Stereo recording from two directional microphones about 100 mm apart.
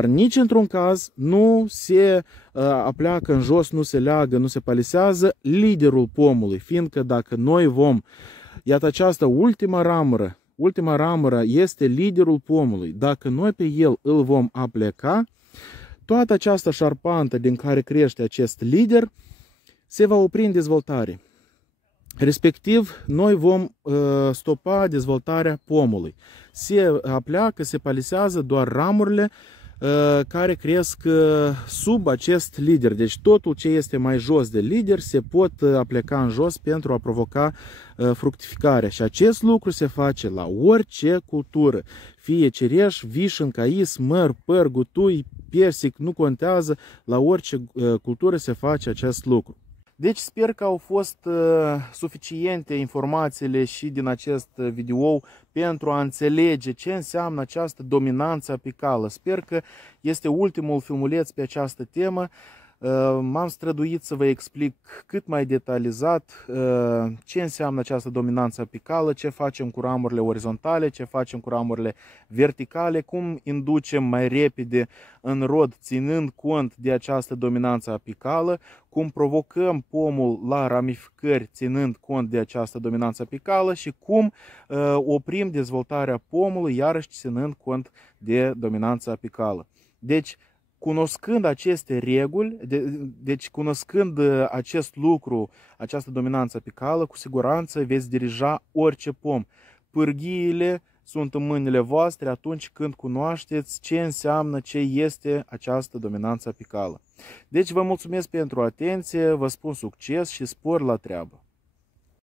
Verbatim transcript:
Nici într-un caz nu se uh, apleacă în jos, nu se leagă, nu se palisează liderul pomului, fiindcă dacă noi vom, iată această ultima ramură, ultima ramură este liderul pomului, dacă noi pe el îl vom apleca, toată această șarpantă din care crește acest lider se va opri în dezvoltare. Respectiv, noi vom uh, stopa dezvoltarea pomului. Se apleacă, se palisează doar ramurile uh, care cresc uh, sub acest lider. Deci totul ce este mai jos de lider se pot uh, apleca în jos pentru a provoca uh, fructificarea. Și acest lucru se face la orice cultură. Fie cireș, vișin, cais, măr, păr, gutui, persic, nu contează. La orice uh, cultură se face acest lucru. Deci sper că au fost uh, suficiente informațiile și din acest video pentru a înțelege ce înseamnă această dominanță apicală. Sper că este ultimul filmuleț pe această temă. Uh, M-am străduit să vă explic cât mai detalizat uh, ce înseamnă această dominanță apicală, ce facem cu ramurile orizontale, ce facem cu ramurile verticale, cum inducem mai repede în rod ținând cont de această dominanță apicală, cum provocăm pomul la ramificări ținând cont de această dominanță apicală și cum uh, oprim dezvoltarea pomului iarăși ținând cont de dominanța apicală. Deci, cunoscând aceste reguli, de, deci cunoscând acest lucru, această dominanță apicală, cu siguranță veți dirija orice pom. Pârghiile sunt în mâinile voastre atunci când cunoașteți ce înseamnă, ce este această dominanță apicală. Deci vă mulțumesc pentru atenție, vă spun succes și spor la treabă!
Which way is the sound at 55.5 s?
20° left (ahead or behind).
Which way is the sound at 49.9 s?
25° left (ahead or behind).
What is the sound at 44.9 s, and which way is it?
Speech, 40° left (ahead or behind).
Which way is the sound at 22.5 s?
35° left (ahead or behind).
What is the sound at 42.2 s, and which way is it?
Speech, 45° left (ahead or behind).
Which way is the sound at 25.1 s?
45° left (ahead or behind).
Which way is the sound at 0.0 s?
35° left (ahead or behind).